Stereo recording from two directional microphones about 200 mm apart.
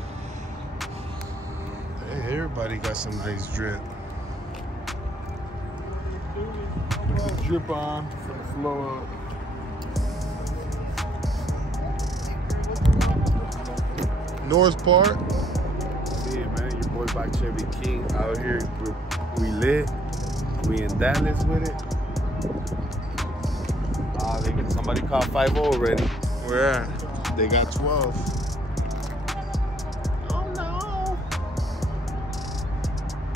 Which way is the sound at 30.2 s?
Centre (ahead or behind).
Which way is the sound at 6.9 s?
Centre (ahead or behind).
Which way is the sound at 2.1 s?
10° right (ahead or behind).